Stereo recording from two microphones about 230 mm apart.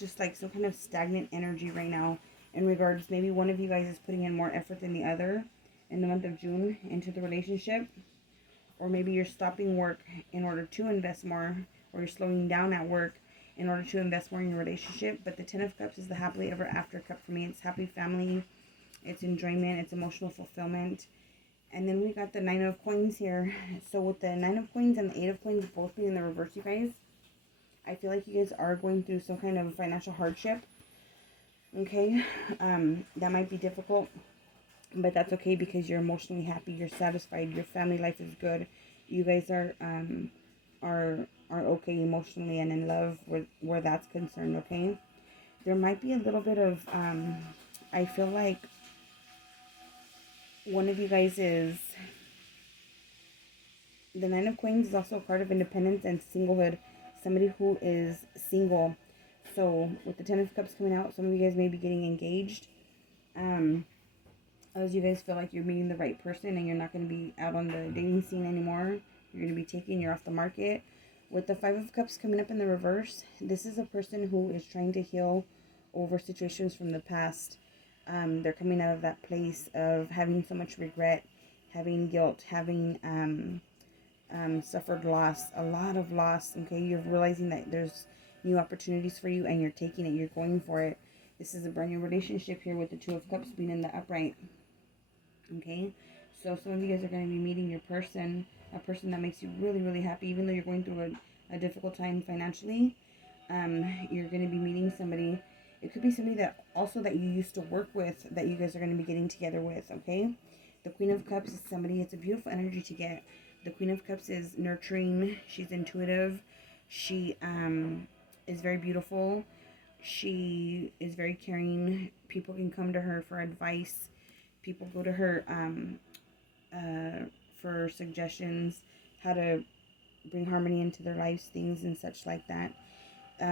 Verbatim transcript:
just like some kind of stagnant energy right now in regards, maybe one of you guys is putting in more effort than the other in the month of June into the relationship. Or maybe you're stopping work in order to invest more, or you're slowing down at work in order to invest more in your relationship. But the Ten of Cups is the happily ever after cup for me. It's happy family, it's enjoyment, it's emotional fulfillment. And then we got the Nine of Coins here. So with the Nine of Coins and the Eight of Coins both being in the reverse, you guys, I feel like you guys are going through some kind of financial hardship. Okay, um, that might be difficult. But that's okay because you're emotionally happy, you're satisfied, your family life is good. You guys are um are are okay emotionally and in love where where that's concerned, okay? There might be a little bit of um I feel like one of you guys is, the Nine of Coins is also a card of independence and singlehood. Somebody who is single. So with the Ten of Cups coming out, some of you guys may be getting engaged. Um As you guys feel like you're meeting the right person and you're not going to be out on the dating scene anymore. You're going to be taken, you're off the market. With the Five of Cups coming up in the reverse, this is a person who is trying to heal over situations from the past. Um, they're coming out of that place of having so much regret, having guilt, having um, um, suffered loss, a lot of loss. Okay, you're realizing that there's new opportunities for you and you're taking it, you're going for it. This is a brand new relationship here with the Two of Cups being in the upright. Okay, so some of you guys are going to be meeting your person, a person that makes you really, really happy, even though you're going through a, a difficult time financially. Um, you're going to be meeting somebody. It could be somebody that also that you used to work with that you guys are going to be getting together with, okay? The Queen of Cups is somebody, it's a beautiful energy to get. The Queen of Cups is nurturing, she's intuitive, she um, is very beautiful, she is very caring. People can come to her for advice. People go to her um, uh, for suggestions, how to bring harmony into their lives, things and such like that.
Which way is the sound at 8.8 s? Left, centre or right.
Left.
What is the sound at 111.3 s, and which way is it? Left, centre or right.
Speech, left.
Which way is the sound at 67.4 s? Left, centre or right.
Left.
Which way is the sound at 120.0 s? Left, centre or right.
Left.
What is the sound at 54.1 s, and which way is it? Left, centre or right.
Speech, left.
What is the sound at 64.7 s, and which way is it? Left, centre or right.
Speech, left.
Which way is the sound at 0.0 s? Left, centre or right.
Left.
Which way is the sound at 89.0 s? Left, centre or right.
Left.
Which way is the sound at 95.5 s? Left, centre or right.
Left.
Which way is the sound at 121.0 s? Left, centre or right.
Left.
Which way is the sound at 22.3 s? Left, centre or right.
Left.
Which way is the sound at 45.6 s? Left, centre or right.
Left.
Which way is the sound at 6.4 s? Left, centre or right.
Left.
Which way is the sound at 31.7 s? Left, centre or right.
Left.